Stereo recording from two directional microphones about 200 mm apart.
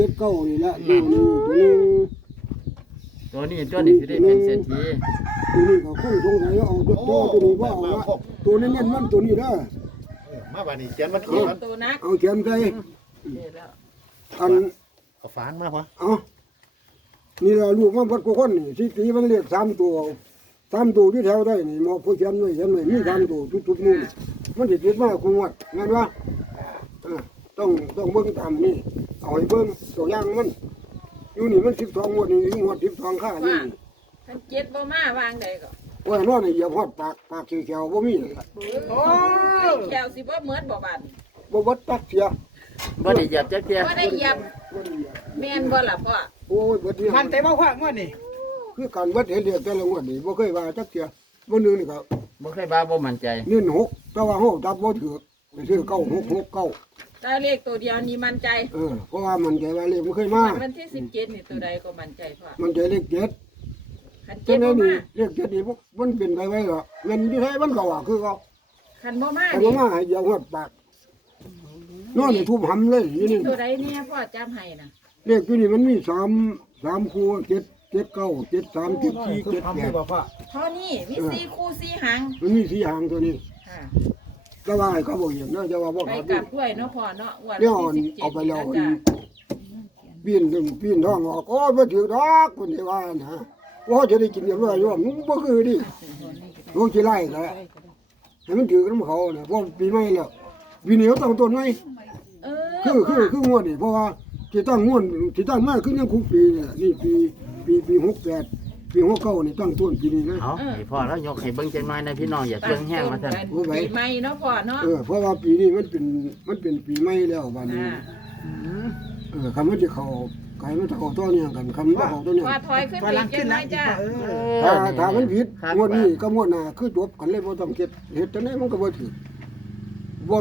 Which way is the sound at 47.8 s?
50° left (ahead or behind).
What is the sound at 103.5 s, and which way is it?
Speech, 5° right (ahead or behind).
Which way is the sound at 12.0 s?
10° right (ahead or behind).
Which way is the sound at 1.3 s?
5° right (ahead or behind).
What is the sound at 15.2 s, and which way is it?
Speech, 50° right (ahead or behind).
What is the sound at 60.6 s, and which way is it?
Speech, 55° right (ahead or behind).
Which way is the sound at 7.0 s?
35° right (ahead or behind).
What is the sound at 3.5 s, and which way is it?
Speech, 10° left (ahead or behind).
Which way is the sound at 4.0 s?
5° left (ahead or behind).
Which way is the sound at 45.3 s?
55° right (ahead or behind).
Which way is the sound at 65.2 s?
5° right (ahead or behind).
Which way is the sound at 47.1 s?
30° left (ahead or behind).